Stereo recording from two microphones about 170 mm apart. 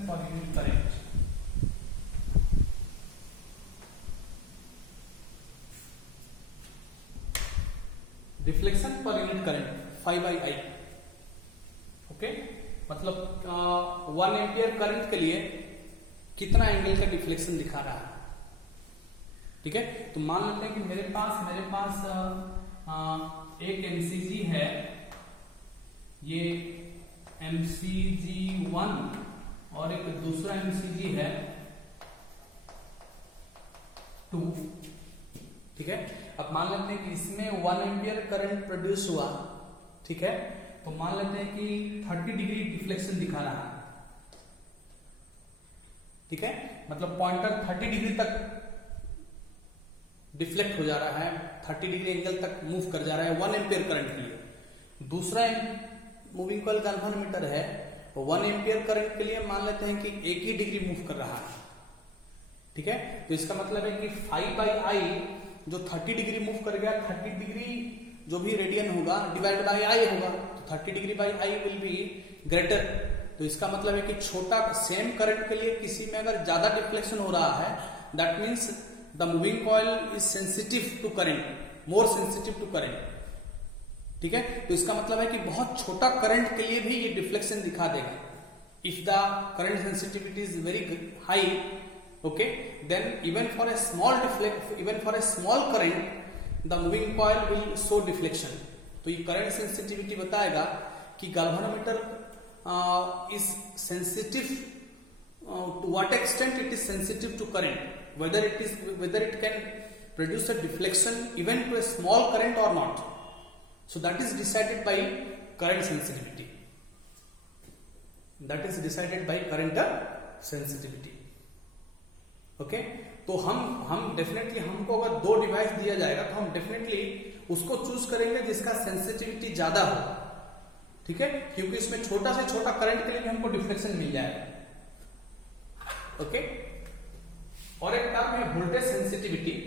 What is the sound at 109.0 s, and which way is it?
A man's voice, 25° left (ahead or behind).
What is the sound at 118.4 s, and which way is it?
A woman's voice, 20° left (ahead or behind).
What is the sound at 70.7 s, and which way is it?
A man's voice, 25° left (ahead or behind).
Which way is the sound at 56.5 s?
20° left (ahead or behind).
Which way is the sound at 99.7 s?
25° left (ahead or behind).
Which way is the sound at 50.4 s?
20° left (ahead or behind).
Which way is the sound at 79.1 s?
25° left (ahead or behind).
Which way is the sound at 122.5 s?
20° left (ahead or behind).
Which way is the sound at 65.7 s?
25° left (ahead or behind).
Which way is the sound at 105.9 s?
25° left (ahead or behind).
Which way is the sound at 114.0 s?
25° left (ahead or behind).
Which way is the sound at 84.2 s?
25° left (ahead or behind).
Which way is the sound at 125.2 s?
20° left (ahead or behind).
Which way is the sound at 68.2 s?
20° left (ahead or behind).